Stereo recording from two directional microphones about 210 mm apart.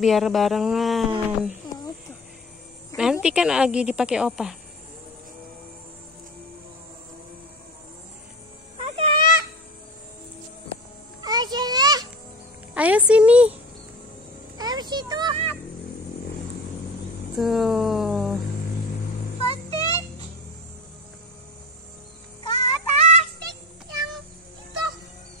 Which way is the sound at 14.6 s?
20° right (ahead or behind).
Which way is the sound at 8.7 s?
30° right (ahead or behind).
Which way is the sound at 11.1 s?
20° right (ahead or behind).